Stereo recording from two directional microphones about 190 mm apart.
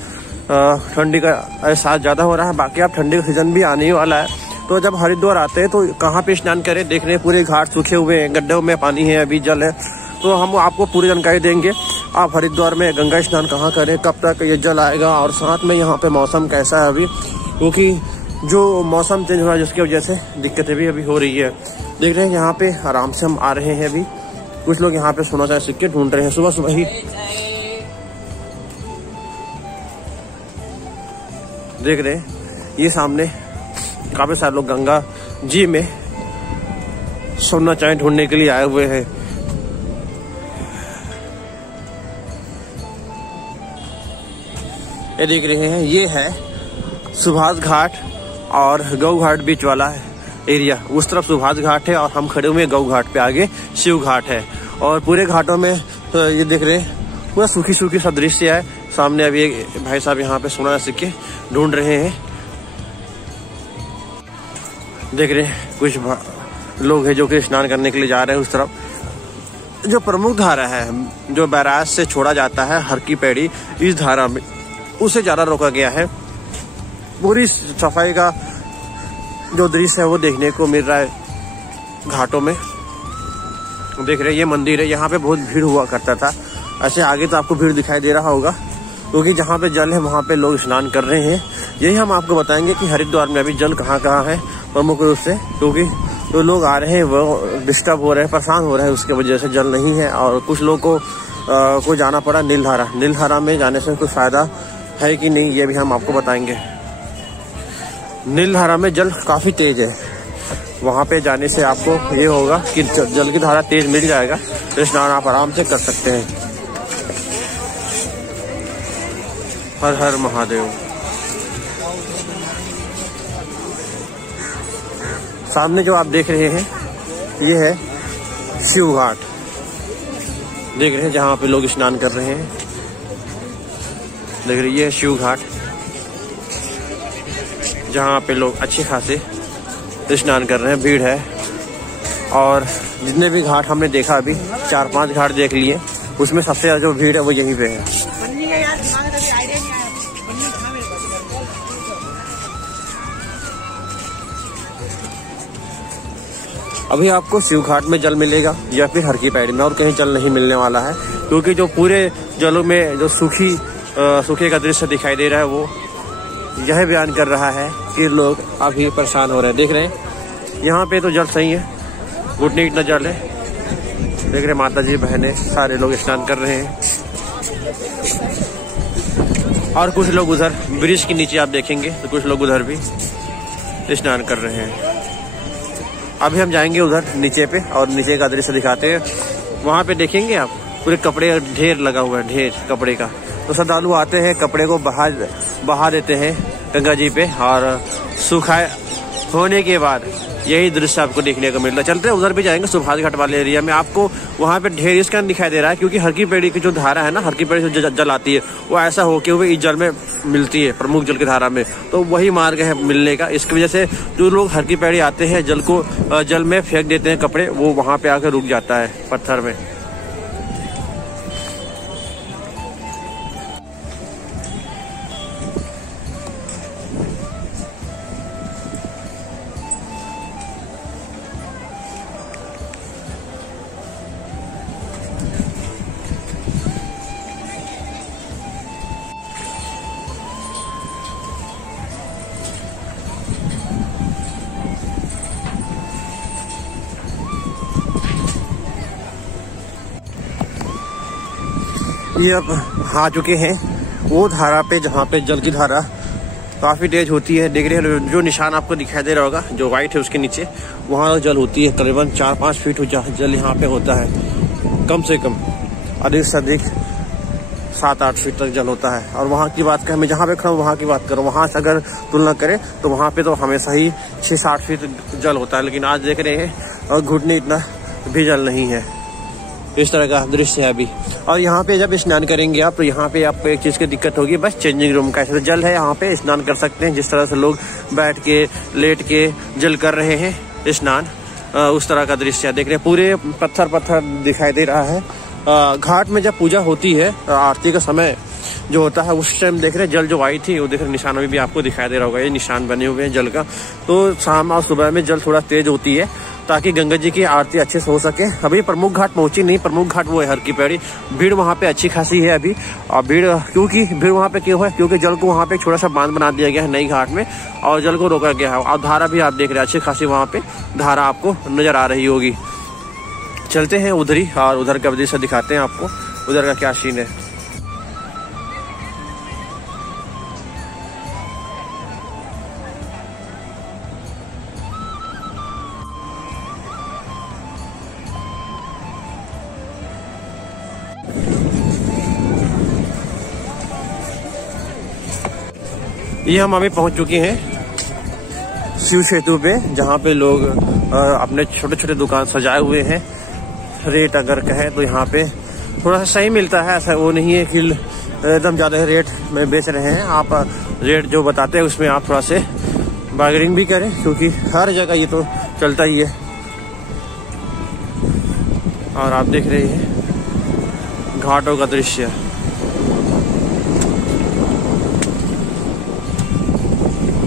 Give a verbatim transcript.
ठंडी का एहसास ज़्यादा हो रहा है। बाकी आप ठंडी का सीजन भी आने ही वाला है, तो जब हरिद्वार आते हैं तो कहाँ पे स्नान करें देख रहे हैं, पूरे घाट सूखे हुए हैं, गड्ढों में पानी है, अभी जल है, तो हम आपको पूरी जानकारी देंगे। आप हरिद्वार में गंगा स्नान कहाँ करें, कब तक ये जल आएगा, और साथ में यहाँ पे मौसम कैसा है अभी, क्योंकि जो मौसम चेंज हो रहा है जिसकी वजह से दिक्कतें भी अभी हो रही है। देख रहे हैं यहाँ पे आराम से हम आ रहे हैं। अभी कुछ लोग यहाँ पे सोना चांदी सिक्के ढूंढ रहे हैं सुबह सुबह ही। देख रहे हैं ये सामने काफी सारे लोग गंगा जी में सोना चांदी ढूंढने के लिए आए हुए हैं। ये देख रहे हैं ये है सुभाष घाट और गौ घाट बीच वाला एरिया। उस तरफ सुभाष घाट है और हम खड़े हुए गौ घाट पे, आगे शिव घाट है। और पूरे घाटों में ये देख रहे हैं पूरा सूखी सूखी सा दृश्य है। सामने अभी एक भाई साहब यहाँ पे सोना सिक्के ढूंढ रहे हैं। देख रहे हैं कुछ लोग हैं जो कि स्नान करने के लिए जा रहे हैं उस तरफ। जो प्रमुख धारा है जो बैराज से छोड़ा जाता है हर की पैड़ी, इस धारा में उसे ज्यादा रोका गया है। पूरी सफाई का जो दृश्य है वो देखने को मिल रहा है घाटों में। देख रहे हैं ये मंदिर है, यहाँ पे बहुत भीड़ हुआ करता था। ऐसे आगे तो आपको भीड़ दिखाई दे रहा होगा, क्योंकि जहाँ पे जल है वहाँ पे लोग स्नान कर रहे हैं। यही हम आपको बताएंगे कि हरिद्वार में अभी जल कहाँ कहाँ है प्रमुख रूप से, क्योंकि जो लोग आ रहे हैं वो डिस्टर्ब हो रहे हैं, परेशान हो रहे हैं, उसके वजह से जल नहीं है। और कुछ लोग को आ, को जाना पड़ा नीलधारा। नीलधारा में जाने से कुछ फायदा है कि नहीं, ये भी हम आपको बताएंगे। नीलधारा में जल काफी तेज है, वहां पे जाने से आपको ये होगा कि जल की धारा तेज मिल जाएगा, तो स्नान आप आराम से कर सकते हैं। हर हर महादेव। सामने जो आप देख रहे हैं ये है शिव घाट। देख रहे हैं जहाँ पे लोग स्नान कर रहे हैं। देख रहे हैं ये है शिव घाट, जहाँ पे लोग अच्छे खासे स्नान कर रहे हैं, भीड़ है। और जितने भी घाट हमने देखा, अभी चार पांच घाट देख लिए, उसमें सबसे ज्यादा जो भीड़ है वो यहीं पे है। अभी आपको शिव घाट में जल मिलेगा या फिर हर की पैड़ी में, और कहीं जल नहीं मिलने वाला है, क्योंकि जो पूरे जलों में जो सूखी सूखे का दृश्य दिखाई दे रहा है वो यह बयान कर रहा है कि लोग अभी परेशान हो रहे हैं। देख रहे हैं यहाँ पे तो जल सही है, घुटने इतना जल है। देख रहे माता जी बहनें सारे लोग स्नान कर रहे हैं। और कुछ लोग उधर ब्रिज के नीचे आप देखेंगे तो कुछ लोग उधर भी स्नान कर रहे हैं। अभी हम जाएंगे उधर नीचे पे और नीचे का दृश्य दिखाते हैं। वहाँ पे देखेंगे आप पूरे कपड़े ढेर लगा हुआ है, ढेर कपड़े का। तो श्रद्धालु आते हैं, कपड़े को बहा बहा देते हैं गंगा जी पे और सुखाए होने के बाद यही दृश्य आपको देखने को मिल रहा है। चलते हैं उधर भी जाएंगे सुभाष घाट वाले एरिया में। आपको वहाँ पे ढेर इसका दिखाई दे रहा है क्योंकि हर की पेड़ी की जो धारा है ना, हर की पेड़ी जो जल आती है वो ऐसा होके हुए इस जल में मिलती है, प्रमुख जल की धारा में। तो वही मार्ग है मिलने का। इसकी वजह से जो लोग हर की पेड़ी आते हैं जल को जल में फेंक देते हैं कपड़े, वो वहाँ पे आकर रुक जाता है पत्थर में। ये अब आ चुके हैं वो धारा पे जहाँ पे जल की धारा काफ़ी तेज होती है। देख रहे हैं जो निशान आपको दिखाई दे रहा होगा, जो वाइट है उसके नीचे, वहाँ जल होती है। करीबन चार पाँच फीट जल यहाँ पे होता है, कम से कम अधिक से अधिक सात आठ फीट तक जल होता है। और वहाँ की बात करें, मैं जहाँ पे खड़ा हूँ वहाँ की बात करूँ, वहाँ से अगर तुलना करें तो वहाँ पे तो हमेशा ही छः सात फीट जल होता है। लेकिन आज देख रहे हैं और घुटने इतना भी जल नहीं है। इस तरह का दृश्य है अभी। और यहाँ पे जब स्नान करेंगे आप तो यहाँ पे आपको एक चीज़ की दिक्कत होगी, बस चेंजिंग रूम का। ऐसे जल है यहाँ पे, स्नान कर सकते हैं। जिस तरह से लोग बैठ के लेट के जल कर रहे हैं स्नान, उस तरह का दृश्य है। देख रहे हैं पूरे पत्थर पत्थर दिखाई दे रहा है। घाट में जब पूजा होती है, आरती का समय जो होता है, उस टाइम देख रहे हैं जल जो आई थी वो देख रहे निशान में भी आपको दिखाई दे रहा होगा, ये निशान बने हुए हैं जल का। तो शाम और सुबह में जल थोड़ा तेज होती है ताकि गंगा जी की आरती अच्छे से हो सके। अभी प्रमुख घाट पहुंची नहीं, प्रमुख घाट वो है हर की पेड़ी। भीड़ वहाँ पे अच्छी खासी है अभी। और भीड़ क्योंकि भीड़ वहाँ पे क्यों है, क्योंकि जल को वहाँ पे छोटा सा बांध बना दिया गया है नई घाट में और जल को रोका गया है। और धारा भी आप देख रहे हैं अच्छी खासी वहाँ पे धारा आपको नजर आ रही होगी। चलते हैं उधर ही और उधर का दृश्य दिखाते हैं आपको, उधर का क्या सीन है। ये हम अभी पहुंच चुके हैं शिव सेतु पे, जहाँ पे लोग अपने छोटे छोटे दुकान सजाए हुए हैं। रेट अगर कहे तो यहाँ पे थोड़ा सा सही मिलता है, ऐसा वो नहीं है कि एकदम ज़्यादा रेट में बेच रहे हैं। आप रेट जो बताते हैं उसमें आप थोड़ा से बार्गेनिंग भी करें, क्योंकि हर जगह ये तो चलता ही है। और आप देख रहे हैं घाटों का दृश्य।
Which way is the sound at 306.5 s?
10° right (ahead or behind).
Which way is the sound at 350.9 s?
15° right (ahead or behind).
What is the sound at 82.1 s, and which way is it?
Speech, centre (ahead or behind).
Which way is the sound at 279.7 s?
25° right (ahead or behind).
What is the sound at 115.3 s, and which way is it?
Speech, 25° right (ahead or behind).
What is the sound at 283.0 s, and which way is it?
Speech, 15° left (ahead or behind).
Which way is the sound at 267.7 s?
15° right (ahead or behind).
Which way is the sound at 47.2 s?
20° right (ahead or behind).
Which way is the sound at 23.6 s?
10° right (ahead or behind).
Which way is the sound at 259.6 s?
Centre (ahead or behind).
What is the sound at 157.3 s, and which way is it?
A man's voice, 15° right (ahead or behind).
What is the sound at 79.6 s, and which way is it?
Speech, 15° right (ahead or behind).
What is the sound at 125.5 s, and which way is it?
Speech, 20° right (ahead or behind).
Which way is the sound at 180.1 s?
5° right (ahead or behind).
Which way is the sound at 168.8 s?
30° right (ahead or behind).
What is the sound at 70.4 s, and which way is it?
Speech, centre (ahead or behind).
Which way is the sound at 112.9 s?
20° right (ahead or behind).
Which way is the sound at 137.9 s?
10° right (ahead or behind).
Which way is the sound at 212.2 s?
Centre (ahead or behind).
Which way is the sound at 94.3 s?
10° right (ahead or behind).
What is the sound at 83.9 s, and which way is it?
Speech, 5° right (ahead or behind).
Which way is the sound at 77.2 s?
10° right (ahead or behind).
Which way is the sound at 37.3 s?
20° right (ahead or behind).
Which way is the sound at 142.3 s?
10° right (ahead or behind).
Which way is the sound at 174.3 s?
10° right (ahead or behind).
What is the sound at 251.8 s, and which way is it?
A man's voice, 15° right (ahead or behind).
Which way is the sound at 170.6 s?
15° right (ahead or behind).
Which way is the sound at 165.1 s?
5° right (ahead or behind).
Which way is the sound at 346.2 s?
Centre (ahead or behind).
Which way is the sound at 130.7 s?
25° right (ahead or behind).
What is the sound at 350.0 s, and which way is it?
Speech, 30° right (ahead or behind).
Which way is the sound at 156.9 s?
30° right (ahead or behind).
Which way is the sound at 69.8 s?
15° right (ahead or behind).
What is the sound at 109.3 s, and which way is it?
Speech, 20° right (ahead or behind).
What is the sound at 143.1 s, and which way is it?
A man's voice, 20° right (ahead or behind).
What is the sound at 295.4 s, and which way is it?
Speech, 25° right (ahead or behind).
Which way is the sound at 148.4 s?
70° right (ahead or behind).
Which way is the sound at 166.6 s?
15° right (ahead or behind).